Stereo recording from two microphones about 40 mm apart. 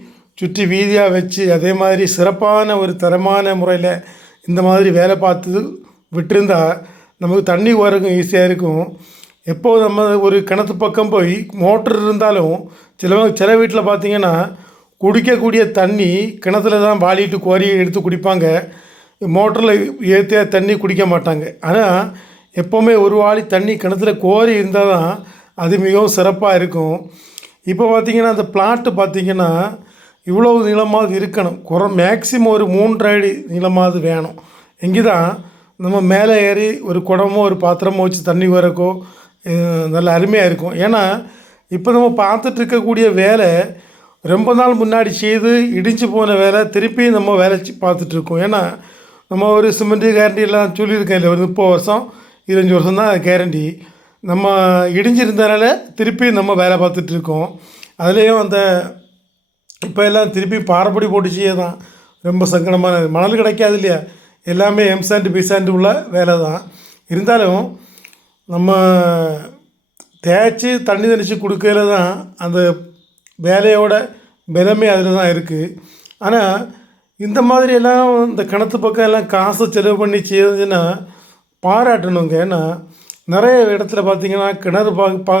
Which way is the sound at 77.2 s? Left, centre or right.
Right.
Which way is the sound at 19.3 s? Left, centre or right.
Centre.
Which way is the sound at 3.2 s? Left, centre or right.
Right.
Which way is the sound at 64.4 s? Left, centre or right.
Right.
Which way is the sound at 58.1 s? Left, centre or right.
Right.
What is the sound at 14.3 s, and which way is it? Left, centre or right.
Speech, right.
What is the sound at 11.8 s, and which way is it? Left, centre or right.
A man's voice, right.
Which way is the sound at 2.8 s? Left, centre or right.
Right.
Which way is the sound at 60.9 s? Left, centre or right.
Right.